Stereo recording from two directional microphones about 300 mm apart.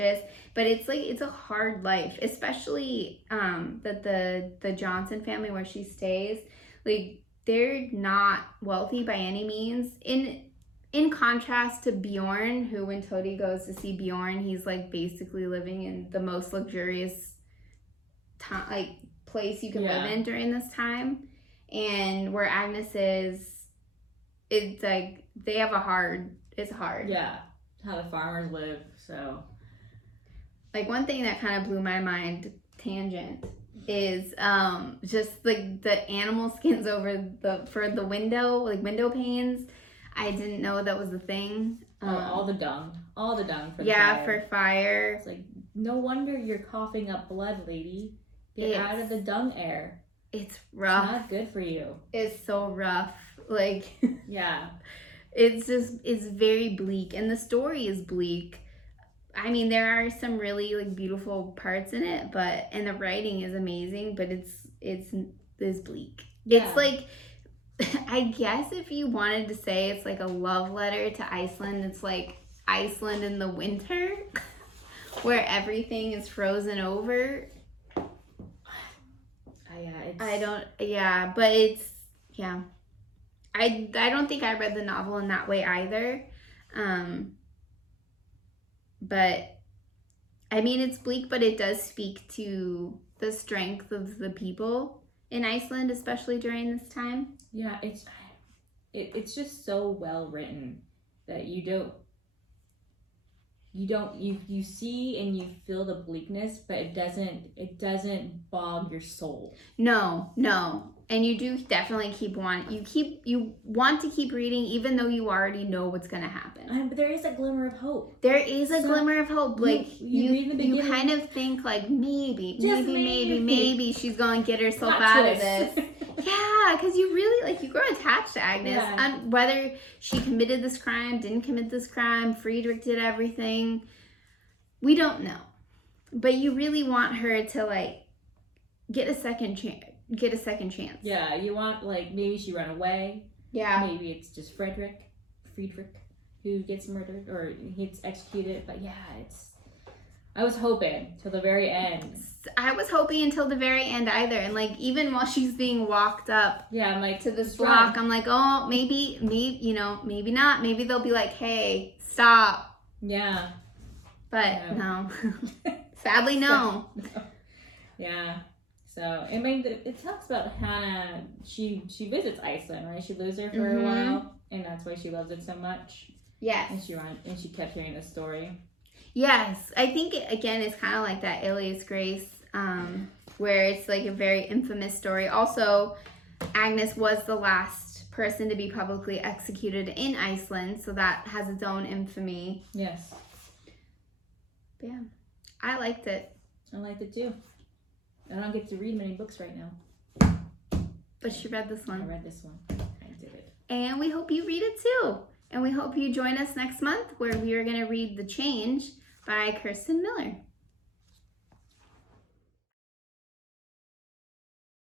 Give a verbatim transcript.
But it's like, it's a hard life, especially um, that the, the Johnson family where she stays, like they're not wealthy by any means. In in contrast to Bjorn, who when Tody goes to see Bjorn, he's like basically living in the most luxurious time, like place you can yeah. live in during this time. And where Agnes is, it's like they have a hard, it's hard. Yeah, how the farmers live, so. Like one thing that kind of blew my mind, tangent, is um just like the animal skins over the for the window, like window panes. I didn't know that was the thing. Um, oh, all the dung, all the dung for the yeah fire. for fire. It's like no wonder you're coughing up blood, lady. Get it's, out of the dung air. It's rough. It's not good for you. It's so rough. Like yeah, it's just it's very bleak, and the story is bleak. I mean, there are some really like beautiful parts in it, but and the writing is amazing, but it's it's it's bleak. Yeah. It's like, I guess if you wanted to say it's like a love letter to Iceland, it's like Iceland in the winter, where everything is frozen over. Uh, yeah, it's... I don't. Yeah, but it's yeah. I I don't think I read the novel in that way either. Um. But, I mean, it's bleak, but it does speak to the strength of the people in Iceland, especially during this time. Yeah, it's it, it's just so well written that you don't, you don't, you, you see and you feel the bleakness, but it doesn't, it doesn't bog your soul. No, no. And you do definitely keep want you keep you want to keep reading even though you already know what's gonna happen. Um, but there is a glimmer of hope. There is a so, glimmer of hope. Like you, you, you, you kind of think like maybe, maybe, maybe, maybe, maybe she's gonna get herself Not out twist. of this. Yeah, because you really like you grow attached to Agnes. Yeah. Um, whether she committed this crime, didn't commit this crime, Friedrich did everything, we don't know. But you really want her to like get a second chance. Get a second chance. Yeah, you want, like, maybe she ran away. Yeah. Maybe it's just Frederick, Friedrich, who gets murdered or gets executed. But yeah, it's, I was hoping till the very end. I was hoping until the very end either. And, like, even while she's being walked up yeah, I'm like, to this rock, I'm like, oh, maybe, maybe, you know, maybe not. Maybe they'll be like, hey, stop. Yeah. But yeah. no. Sadly, no. no. Yeah. So, I mean, it talks about Hannah, she she visits Iceland, right? She lives there for mm-hmm. a while, and that's why she loves it so much. Yes. And she and she kept hearing the story. Yes. I think, it, again, it's kind of like that Ilias Grace, um, where it's like a very infamous story. Also, Agnes was the last person to be publicly executed in Iceland, so that has its own infamy. Yes. But yeah. I liked it. I liked it, too. I don't get to read many books right now. But she read this one. I read this one. I did it. And we hope you read it too. And we hope you join us next month where we are going to read The Change by Kirsten Miller.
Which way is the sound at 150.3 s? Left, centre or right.
Centre.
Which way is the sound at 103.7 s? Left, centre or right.
Centre.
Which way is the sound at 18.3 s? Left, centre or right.
Centre.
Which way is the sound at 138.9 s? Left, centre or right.
Centre.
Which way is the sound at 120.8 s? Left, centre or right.
Centre.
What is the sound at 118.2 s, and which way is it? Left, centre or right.
A woman's voice, centre.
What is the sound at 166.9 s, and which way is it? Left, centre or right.
A woman's voice, centre.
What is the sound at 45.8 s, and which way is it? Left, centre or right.
Speech, centre.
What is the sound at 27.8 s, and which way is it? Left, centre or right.
Speech, centre.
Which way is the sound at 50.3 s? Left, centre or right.
Centre.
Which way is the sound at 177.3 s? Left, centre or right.
Centre.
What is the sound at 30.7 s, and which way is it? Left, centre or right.
A woman's voice, centre.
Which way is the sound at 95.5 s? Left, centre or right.
Centre.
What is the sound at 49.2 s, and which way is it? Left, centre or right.
A woman's voice, centre.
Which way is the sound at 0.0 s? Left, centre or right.
Centre.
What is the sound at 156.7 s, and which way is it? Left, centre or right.
A woman's voice, centre.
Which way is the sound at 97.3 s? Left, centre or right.
Centre.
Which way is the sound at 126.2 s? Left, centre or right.
Centre.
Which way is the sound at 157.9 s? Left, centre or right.
Centre.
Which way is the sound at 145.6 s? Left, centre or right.
Centre.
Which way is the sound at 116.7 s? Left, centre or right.
Centre.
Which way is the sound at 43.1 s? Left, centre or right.
Centre.